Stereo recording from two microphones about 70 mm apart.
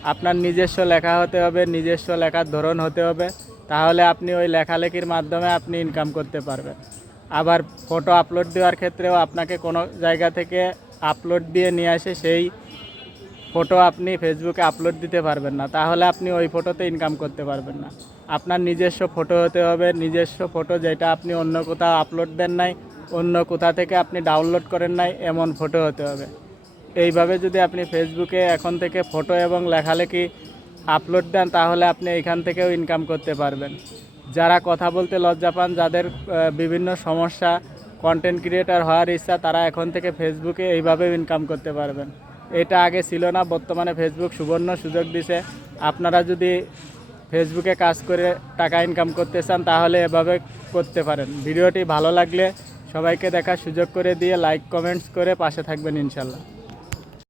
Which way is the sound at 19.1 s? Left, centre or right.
Left.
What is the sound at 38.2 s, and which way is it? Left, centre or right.
Speech, left.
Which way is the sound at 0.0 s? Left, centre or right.
Left.